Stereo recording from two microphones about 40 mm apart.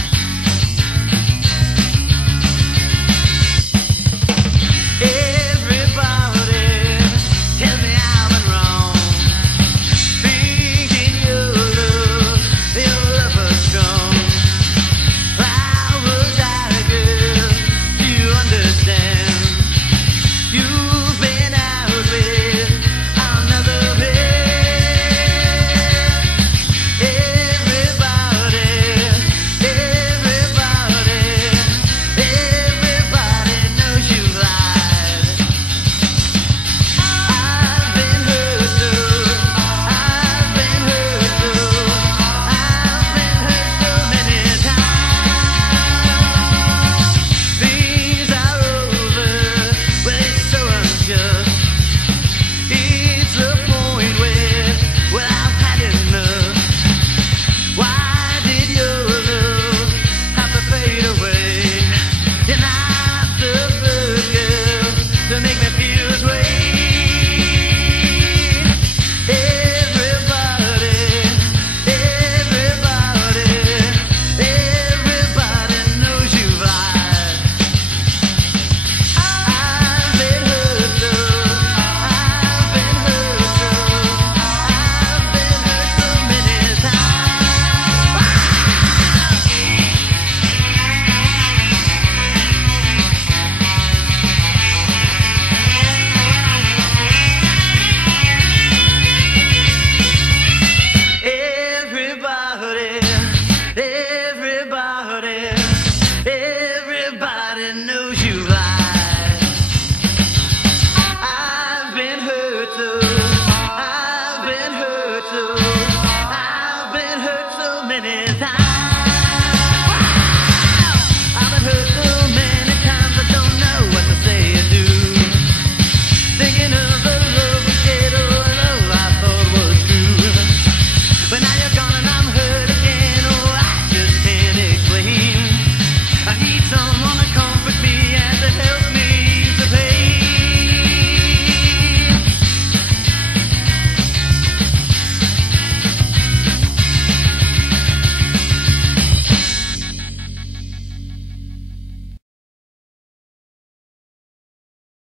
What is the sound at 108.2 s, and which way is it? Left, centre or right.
Music, right.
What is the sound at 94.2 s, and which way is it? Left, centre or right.
Music, right.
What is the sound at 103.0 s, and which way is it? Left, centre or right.
Music, right.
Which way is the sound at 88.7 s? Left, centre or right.
Right.